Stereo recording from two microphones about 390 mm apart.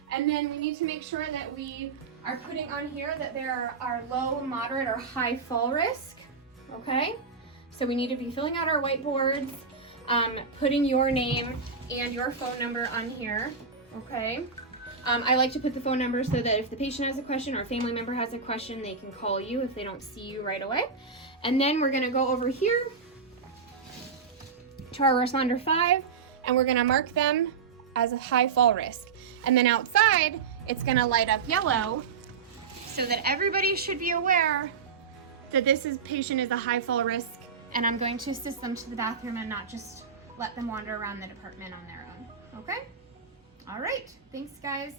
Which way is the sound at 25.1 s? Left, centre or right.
Centre.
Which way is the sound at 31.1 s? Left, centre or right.
Left.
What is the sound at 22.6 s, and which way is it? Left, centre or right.
Music, centre.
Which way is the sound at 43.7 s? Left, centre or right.
Centre.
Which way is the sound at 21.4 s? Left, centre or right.
Centre.